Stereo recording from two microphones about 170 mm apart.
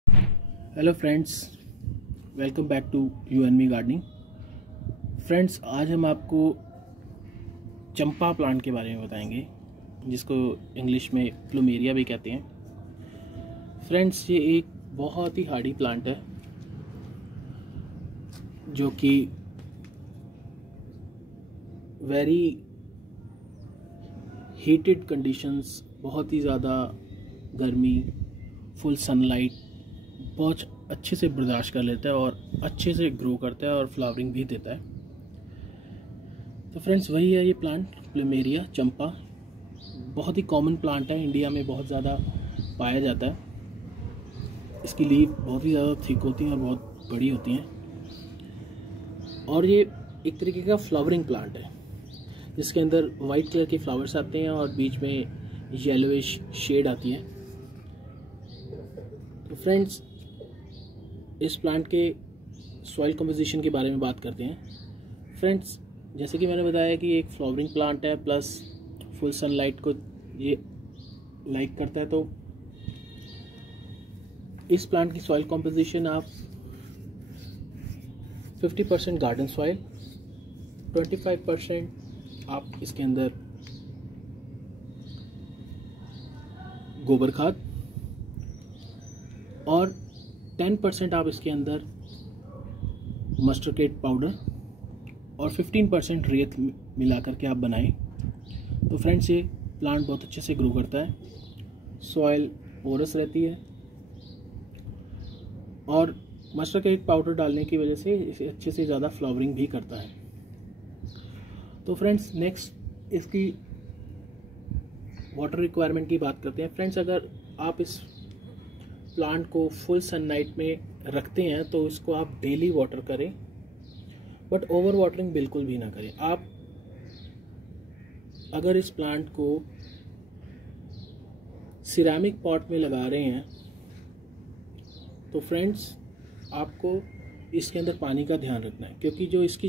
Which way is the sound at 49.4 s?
35° right (ahead or behind).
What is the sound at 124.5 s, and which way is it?
Speech, 40° right (ahead or behind).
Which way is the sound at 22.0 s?
35° right (ahead or behind).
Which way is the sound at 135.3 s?
35° right (ahead or behind).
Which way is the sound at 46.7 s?
40° right (ahead or behind).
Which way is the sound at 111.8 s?
40° right (ahead or behind).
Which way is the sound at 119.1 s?
40° right (ahead or behind).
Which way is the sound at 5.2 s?
50° right (ahead or behind).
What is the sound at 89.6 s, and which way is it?
Bird, 40° right (ahead or behind).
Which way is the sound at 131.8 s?
45° right (ahead or behind).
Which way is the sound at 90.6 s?
40° right (ahead or behind).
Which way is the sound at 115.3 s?
40° right (ahead or behind).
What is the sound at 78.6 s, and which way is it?
Speech, 30° right (ahead or behind).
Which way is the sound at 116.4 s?
40° right (ahead or behind).